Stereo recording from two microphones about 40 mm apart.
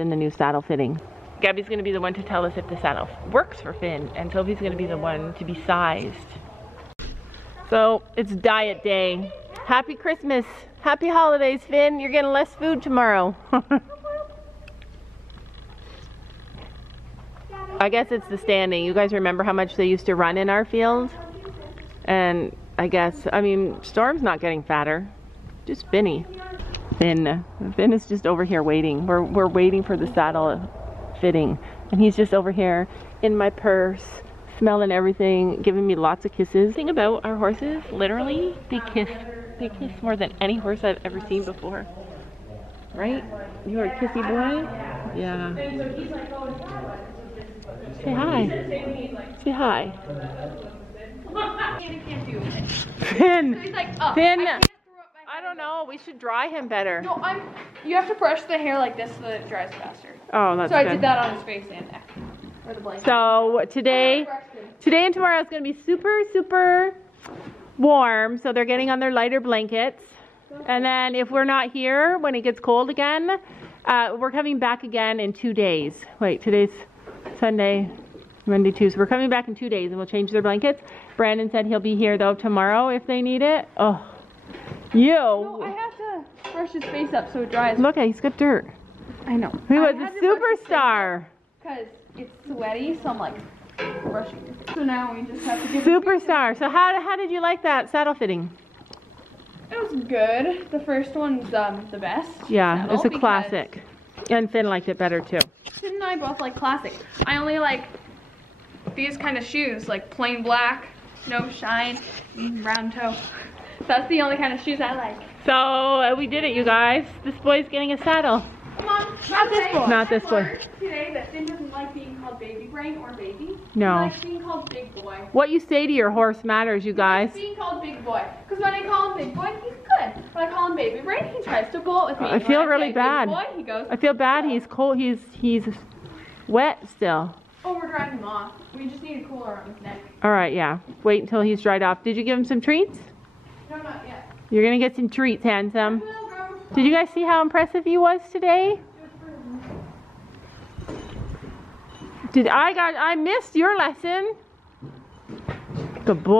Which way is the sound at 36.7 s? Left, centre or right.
Centre.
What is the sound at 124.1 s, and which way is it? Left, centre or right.
A woman's voice, right.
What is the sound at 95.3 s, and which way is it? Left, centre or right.
A woman's voice, left.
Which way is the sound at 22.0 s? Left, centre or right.
Centre.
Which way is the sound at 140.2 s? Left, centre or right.
Centre.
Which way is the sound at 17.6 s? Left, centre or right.
Centre.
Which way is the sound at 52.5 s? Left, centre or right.
Left.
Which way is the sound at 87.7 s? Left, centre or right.
Left.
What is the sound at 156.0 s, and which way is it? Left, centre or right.
Speech, left.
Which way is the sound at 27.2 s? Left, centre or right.
Left.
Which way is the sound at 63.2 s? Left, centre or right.
Left.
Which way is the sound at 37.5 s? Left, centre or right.
Centre.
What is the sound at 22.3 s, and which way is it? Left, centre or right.
A woman's voice, centre.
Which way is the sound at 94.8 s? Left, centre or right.
Centre.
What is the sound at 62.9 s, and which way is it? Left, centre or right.
A woman's voice, left.